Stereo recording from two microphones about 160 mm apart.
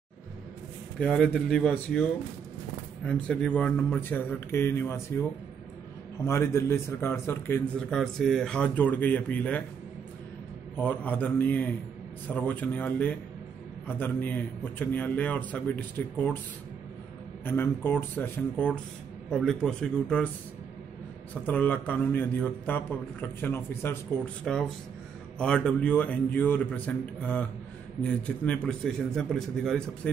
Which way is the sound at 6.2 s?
15° left (ahead or behind).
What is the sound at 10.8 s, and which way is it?
Speech, 10° left (ahead or behind).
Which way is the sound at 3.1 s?
5° left (ahead or behind).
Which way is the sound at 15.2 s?
10° left (ahead or behind).